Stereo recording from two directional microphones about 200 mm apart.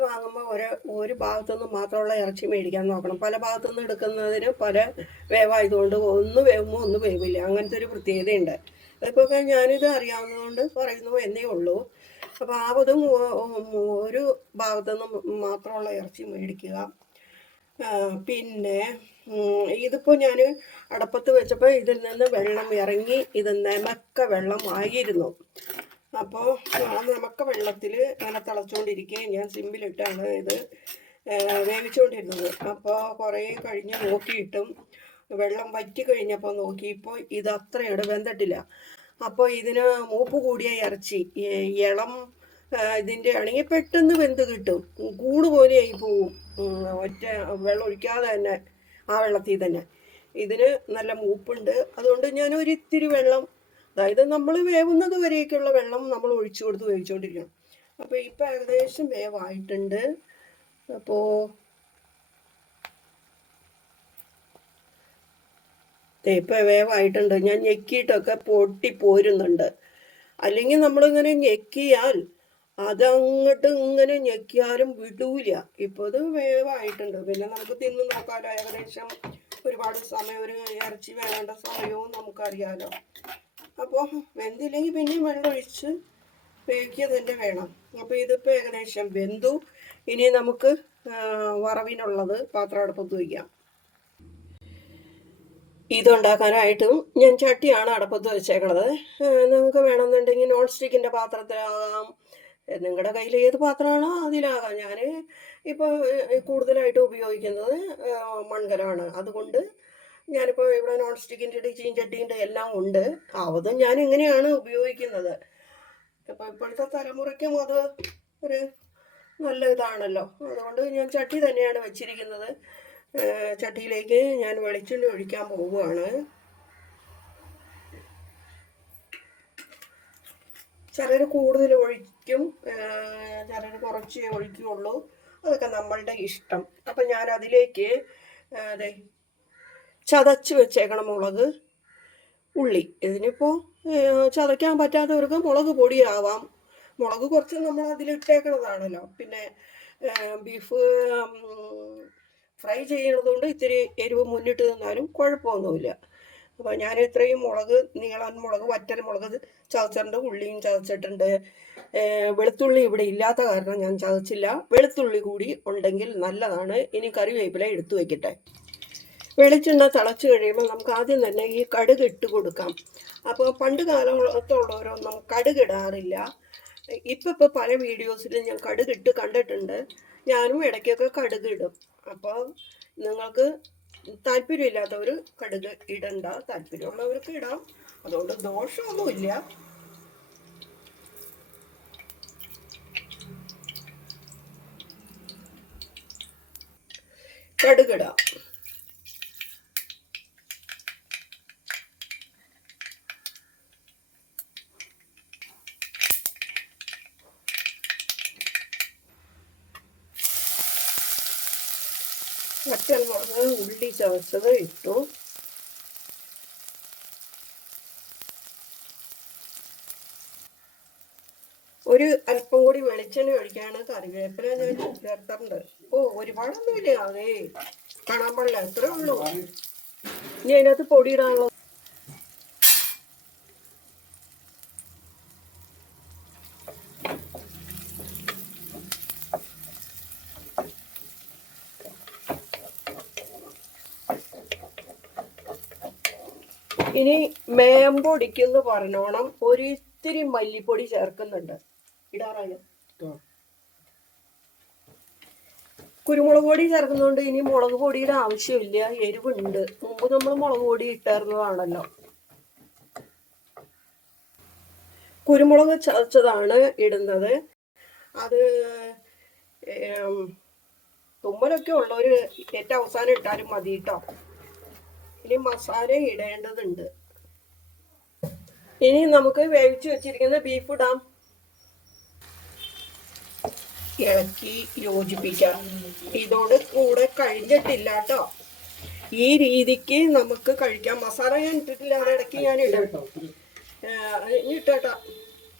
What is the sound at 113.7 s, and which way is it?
Speech, 30° left (ahead or behind).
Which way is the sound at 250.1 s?
20° left (ahead or behind).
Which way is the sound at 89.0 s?
40° left (ahead or behind).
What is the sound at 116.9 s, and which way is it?
Speech, 45° left (ahead or behind).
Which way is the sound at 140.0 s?
30° left (ahead or behind).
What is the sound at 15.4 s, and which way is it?
Speech, 45° left (ahead or behind).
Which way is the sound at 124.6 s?
45° left (ahead or behind).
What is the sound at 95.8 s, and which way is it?
Speech, 30° left (ahead or behind).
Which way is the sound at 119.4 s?
40° left (ahead or behind).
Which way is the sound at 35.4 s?
45° left (ahead or behind).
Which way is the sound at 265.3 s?
40° left (ahead or behind).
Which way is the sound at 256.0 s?
35° left (ahead or behind).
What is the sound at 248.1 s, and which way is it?
Speech, 30° left (ahead or behind).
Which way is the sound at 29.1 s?
45° left (ahead or behind).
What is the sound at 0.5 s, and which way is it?
Speech, 35° left (ahead or behind).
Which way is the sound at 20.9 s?
30° left (ahead or behind).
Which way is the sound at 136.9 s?
40° left (ahead or behind).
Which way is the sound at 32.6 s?
45° left (ahead or behind).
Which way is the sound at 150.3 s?
30° left (ahead or behind).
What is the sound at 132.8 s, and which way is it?
Speech, 45° left (ahead or behind).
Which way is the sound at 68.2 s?
30° left (ahead or behind).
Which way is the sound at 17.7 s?
45° left (ahead or behind).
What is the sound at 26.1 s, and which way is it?
Speech, 45° left (ahead or behind).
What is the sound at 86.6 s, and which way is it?
Speech, 50° left (ahead or behind).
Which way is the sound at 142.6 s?
30° left (ahead or behind).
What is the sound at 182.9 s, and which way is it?
Speech, 30° left (ahead or behind).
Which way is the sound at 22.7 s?
30° left (ahead or behind).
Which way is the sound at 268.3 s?
45° left (ahead or behind).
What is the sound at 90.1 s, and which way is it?
Speech, 30° left (ahead or behind).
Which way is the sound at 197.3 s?
40° left (ahead or behind).